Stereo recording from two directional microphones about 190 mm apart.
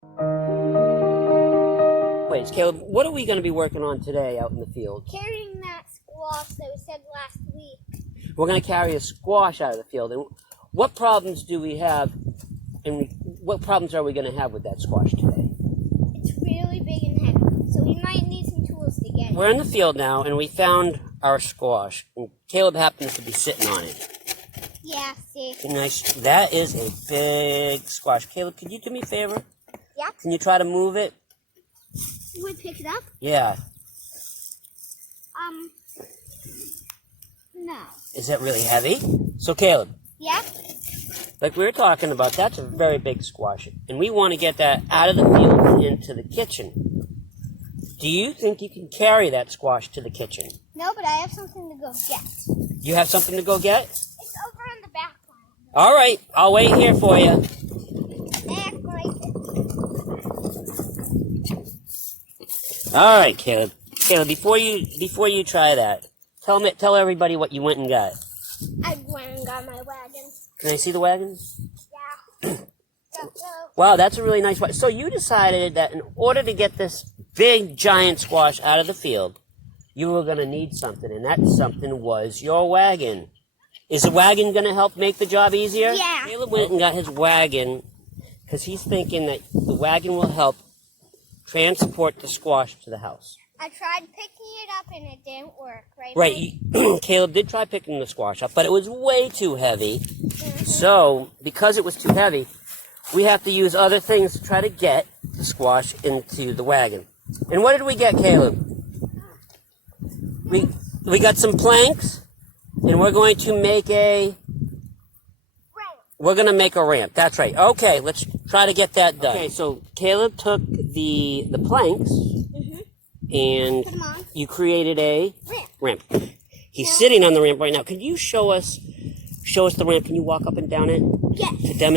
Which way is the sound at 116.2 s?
30° right (ahead or behind).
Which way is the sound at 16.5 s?
5° left (ahead or behind).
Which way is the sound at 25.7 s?
30° right (ahead or behind).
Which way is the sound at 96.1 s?
30° right (ahead or behind).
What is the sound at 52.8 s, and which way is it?
Speech, 35° right (ahead or behind).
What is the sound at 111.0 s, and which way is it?
Speech, 25° right (ahead or behind).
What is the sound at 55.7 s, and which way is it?
Speech, 35° right (ahead or behind).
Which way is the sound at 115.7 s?
15° right (ahead or behind).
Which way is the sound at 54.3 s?
Centre (ahead or behind).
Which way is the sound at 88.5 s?
30° right (ahead or behind).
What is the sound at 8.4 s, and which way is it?
Speech, 25° right (ahead or behind).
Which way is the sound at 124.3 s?
25° right (ahead or behind).